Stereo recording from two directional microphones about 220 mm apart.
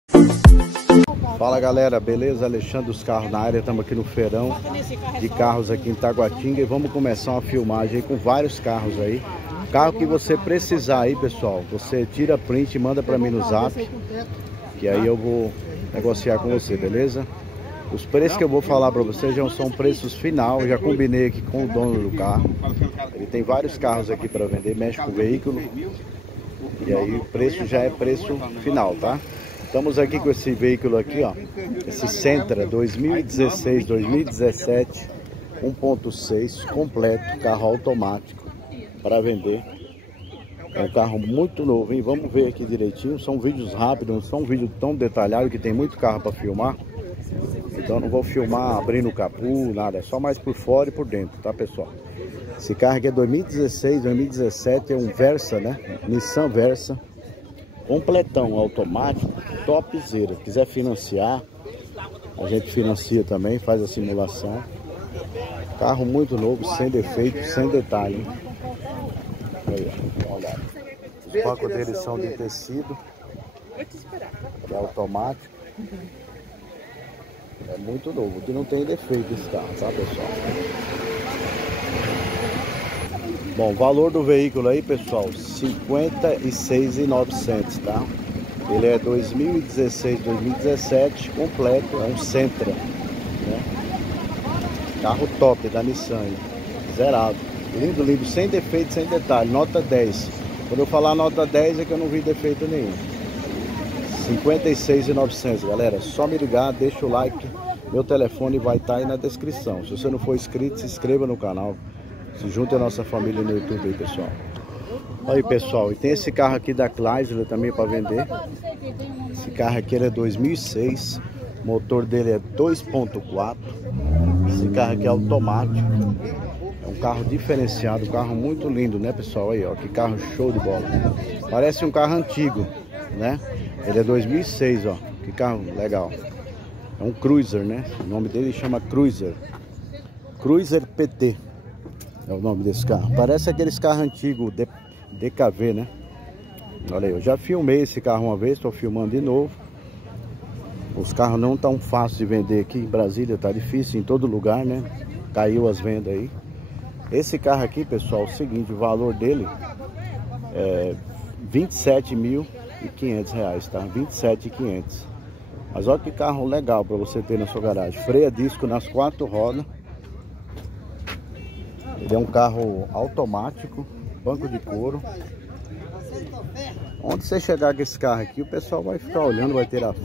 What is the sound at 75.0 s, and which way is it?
A man's voice, 15° right (ahead or behind).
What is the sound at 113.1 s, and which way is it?
Speech, centre (ahead or behind).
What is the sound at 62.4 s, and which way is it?
Speech, 20° left (ahead or behind).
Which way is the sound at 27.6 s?
Centre (ahead or behind).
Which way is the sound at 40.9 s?
25° left (ahead or behind).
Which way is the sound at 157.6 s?
10° right (ahead or behind).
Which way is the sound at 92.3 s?
Centre (ahead or behind).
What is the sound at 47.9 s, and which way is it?
Speech, 10° left (ahead or behind).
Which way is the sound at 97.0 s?
5° left (ahead or behind).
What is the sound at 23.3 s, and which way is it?
Speech, 5° left (ahead or behind).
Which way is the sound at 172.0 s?
15° left (ahead or behind).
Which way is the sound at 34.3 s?
10° left (ahead or behind).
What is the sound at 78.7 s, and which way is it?
Speech, 20° right (ahead or behind).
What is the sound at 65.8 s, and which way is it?
Speech, 20° left (ahead or behind).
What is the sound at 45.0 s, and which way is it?
Speech, 10° left (ahead or behind).